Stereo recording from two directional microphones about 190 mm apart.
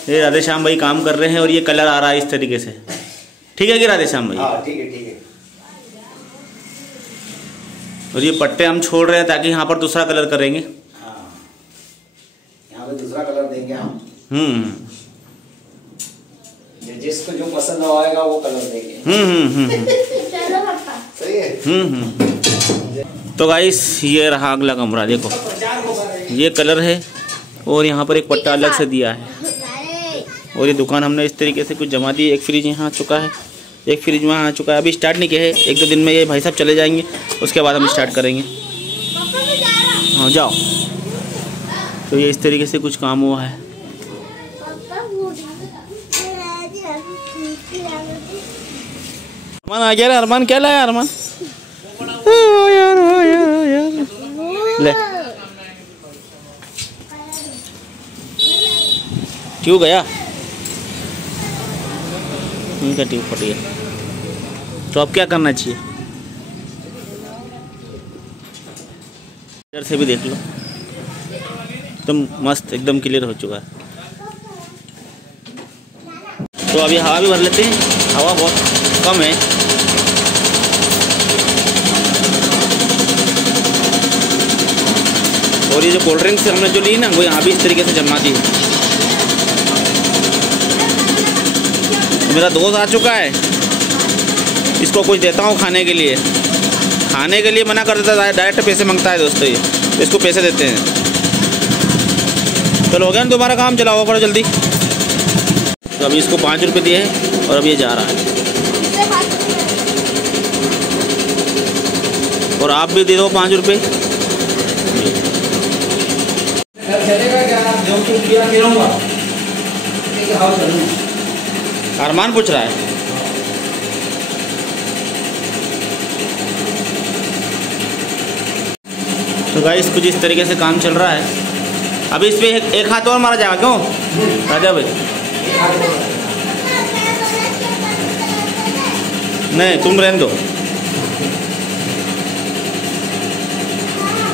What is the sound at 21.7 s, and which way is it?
Speech, centre (ahead or behind).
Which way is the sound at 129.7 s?
5° left (ahead or behind).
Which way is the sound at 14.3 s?
Centre (ahead or behind).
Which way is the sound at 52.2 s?
Centre (ahead or behind).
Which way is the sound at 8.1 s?
Centre (ahead or behind).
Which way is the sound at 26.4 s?
Centre (ahead or behind).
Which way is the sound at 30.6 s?
5° left (ahead or behind).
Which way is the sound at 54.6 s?
Centre (ahead or behind).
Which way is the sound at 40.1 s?
15° left (ahead or behind).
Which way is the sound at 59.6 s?
Centre (ahead or behind).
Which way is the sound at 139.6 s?
Centre (ahead or behind).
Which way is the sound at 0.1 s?
Centre (ahead or behind).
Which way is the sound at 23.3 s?
Centre (ahead or behind).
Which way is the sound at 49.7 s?
Centre (ahead or behind).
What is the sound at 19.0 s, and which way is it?
A man's voice, centre (ahead or behind).